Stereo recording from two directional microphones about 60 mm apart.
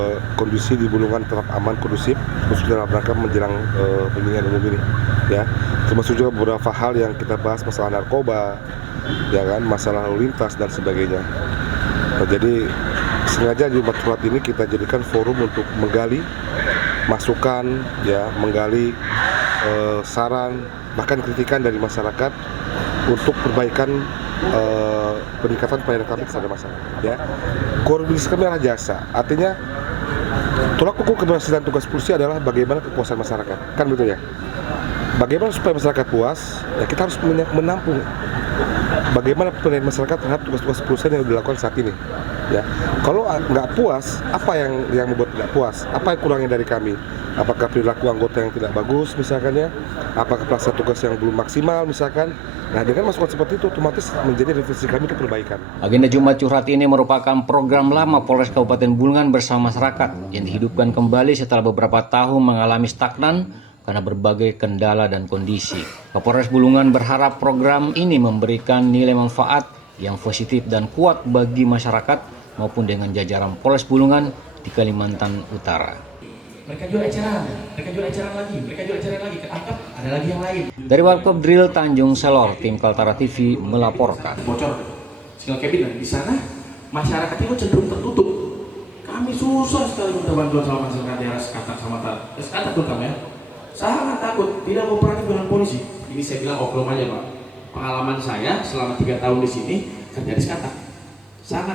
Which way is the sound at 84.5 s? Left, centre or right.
Left.